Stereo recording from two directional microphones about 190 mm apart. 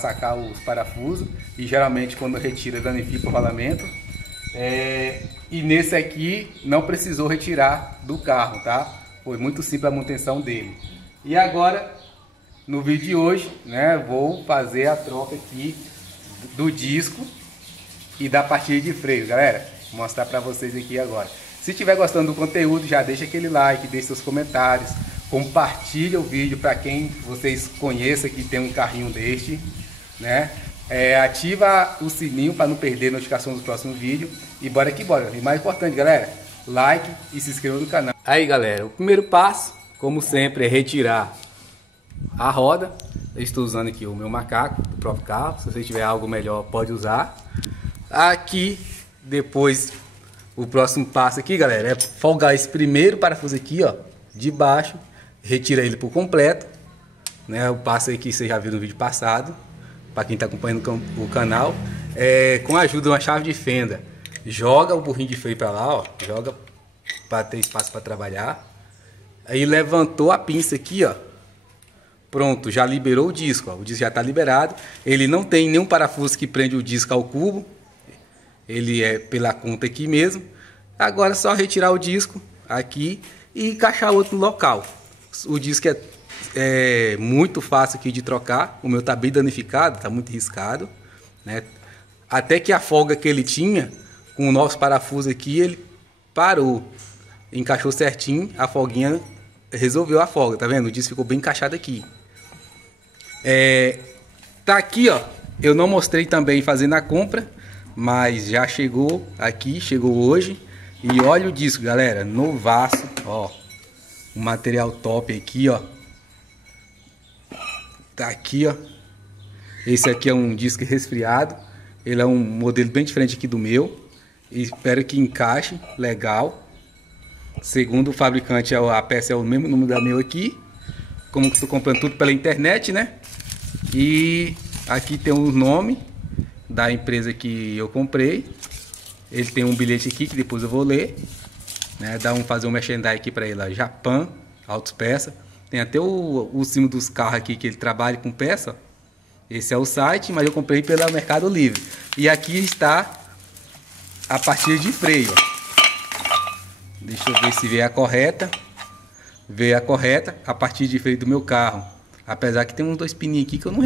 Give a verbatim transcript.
sacar os parafusos e geralmente quando retira danifica o rolamento. É, e nesse aqui não precisou retirar do carro, tá? Foi muito simples a manutenção dele. E agora, no vídeo de hoje, né, vou fazer a troca aqui do disco e da pastilha de freio, galera. Vou mostrar para vocês aqui agora. Se estiver gostando do conteúdo, já deixa aquele like, deixa seus comentários, compartilha o vídeo para quem vocês conheçam que tem um carrinho deste, né? É, ativa o sininho para não perder a notificação do próximo vídeo. E bora que bora. E mais importante, galera, like e se inscreva no canal. Aí, galera, o primeiro passo, como sempre, é retirar a roda. Eu estou usando aqui o meu macaco do próprio carro. Se você tiver algo melhor, pode usar. Aqui, depois, o próximo passo aqui, galera, é folgar esse primeiro parafuso aqui, ó, de baixo. Retira ele por completo, né? O passo aí que você já viu no vídeo passado. Para quem está acompanhando o canal, é, com a ajuda de uma chave de fenda, joga o burrinho de freio para lá, ó, joga para ter espaço para trabalhar. Aí levantou a pinça aqui, ó, pronto, já liberou o disco, ó, o disco já está liberado. Ele não tem nenhum parafuso que prende o disco ao cubo, ele é pela conta aqui mesmo. Agora é só retirar o disco aqui e encaixar outro no local. O disco é É muito fácil aqui de trocar. O meu tá bem danificado, tá muito riscado, né? Até que a folga que ele tinha com o nosso parafuso aqui, ele parou, encaixou certinho, a folguinha resolveu a folga, tá vendo? O disco ficou bem encaixado aqui. É, tá aqui, ó. Eu não mostrei também fazendo a compra, mas já chegou aqui, chegou hoje. E olha o disco, galera, novaço, ó. Um material top aqui, ó. Tá aqui, ó. Esse aqui é um disco resfriado. Ele é um modelo bem diferente aqui do meu. E espero que encaixe legal. Segundo o fabricante, a peça é o mesmo número da meu aqui. Como que estou comprando tudo pela internet, né? E aqui tem o nome da empresa que eu comprei. Ele tem um bilhete aqui que depois eu vou ler, né? Dá um fazer um merchandising aqui para ele, ó. Japan Autopeças. Tem até o, o símbolo dos carros aqui que ele trabalha com peça. Esse é o site, mas eu comprei pelo Mercado Livre. E aqui está a pastilha de freio. Deixa eu ver se veio a correta. Veio a correta, a pastilha de freio do meu carro. Apesar que tem uns dois pininhos aqui que eu não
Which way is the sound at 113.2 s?
Centre (ahead or behind).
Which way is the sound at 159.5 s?
5° right (ahead or behind).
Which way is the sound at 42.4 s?
5° left (ahead or behind).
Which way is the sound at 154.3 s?
5° right (ahead or behind).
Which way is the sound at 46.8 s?
15° left (ahead or behind).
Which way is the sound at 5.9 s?
10° right (ahead or behind).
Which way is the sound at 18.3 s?
10° right (ahead or behind).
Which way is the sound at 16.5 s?
5° right (ahead or behind).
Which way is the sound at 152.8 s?
5° right (ahead or behind).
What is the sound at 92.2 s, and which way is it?
Speech, centre (ahead or behind).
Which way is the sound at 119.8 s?
Centre (ahead or behind).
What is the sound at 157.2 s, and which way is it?
Speech, centre (ahead or behind).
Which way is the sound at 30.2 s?
5° right (ahead or behind).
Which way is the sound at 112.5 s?
10° left (ahead or behind).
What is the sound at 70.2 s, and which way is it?
Speech, centre (ahead or behind).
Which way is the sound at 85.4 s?
Centre (ahead or behind).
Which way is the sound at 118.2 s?
5° right (ahead or behind).